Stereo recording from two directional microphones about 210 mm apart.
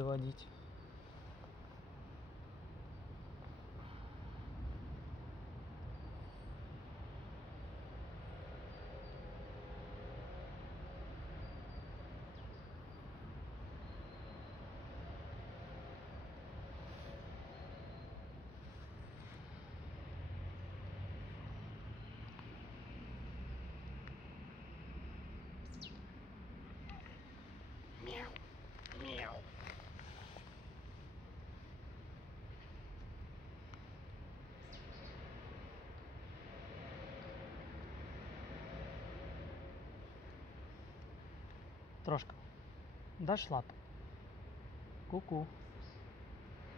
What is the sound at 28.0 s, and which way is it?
Whispering, 5° left (ahead or behind).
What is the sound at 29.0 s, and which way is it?
Vehicle, 5° right (ahead or behind).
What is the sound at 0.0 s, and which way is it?
Speech, 20° left (ahead or behind).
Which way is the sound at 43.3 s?
15° left (ahead or behind).